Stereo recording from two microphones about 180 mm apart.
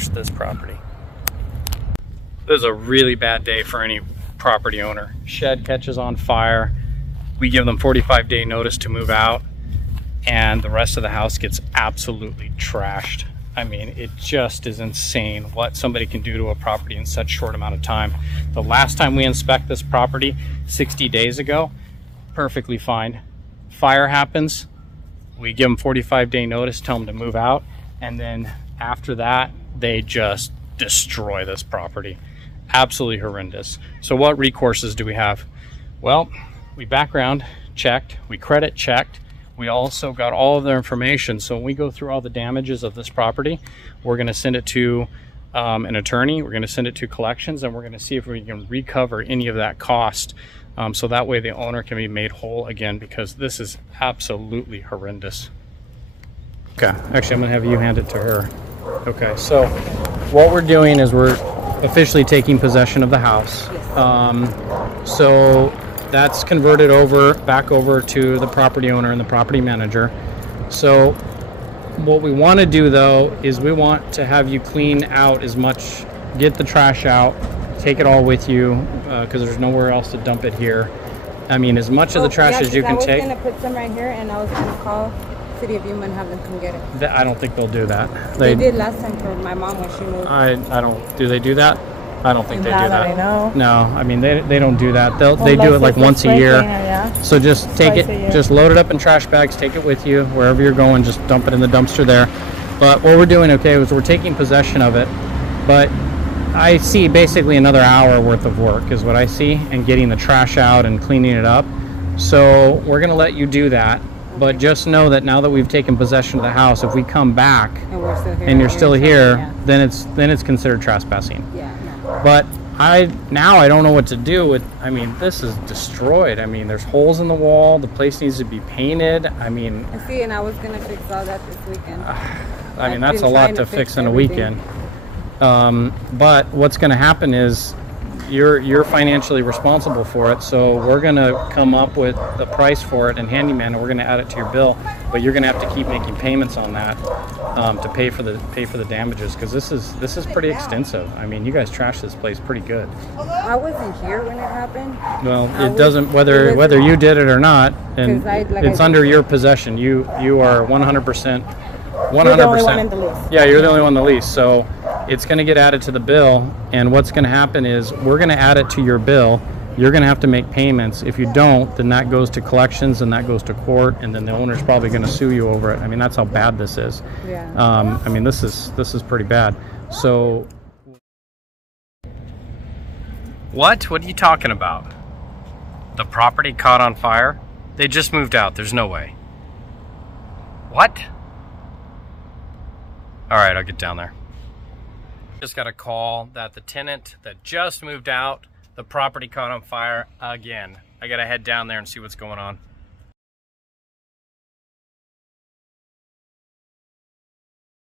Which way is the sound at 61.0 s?
90° right.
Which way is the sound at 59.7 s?
Centre (ahead or behind).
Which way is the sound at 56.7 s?
85° right.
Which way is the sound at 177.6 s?
90° right.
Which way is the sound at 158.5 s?
80° right.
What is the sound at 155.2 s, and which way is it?
Speech, 90° right.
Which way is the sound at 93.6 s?
85° right.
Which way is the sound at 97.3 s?
75° right (ahead or behind).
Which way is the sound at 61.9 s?
65° right (ahead or behind).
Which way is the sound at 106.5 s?
75° right (ahead or behind).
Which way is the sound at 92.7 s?
15° right (ahead or behind).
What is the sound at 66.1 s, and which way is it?
Speech, 80° right.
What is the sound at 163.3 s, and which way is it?
Speech, 90° right.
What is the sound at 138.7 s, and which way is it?
Speech, 80° right.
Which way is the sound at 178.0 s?
80° right.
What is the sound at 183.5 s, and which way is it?
Speech, 15° right (ahead or behind).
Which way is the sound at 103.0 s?
85° right.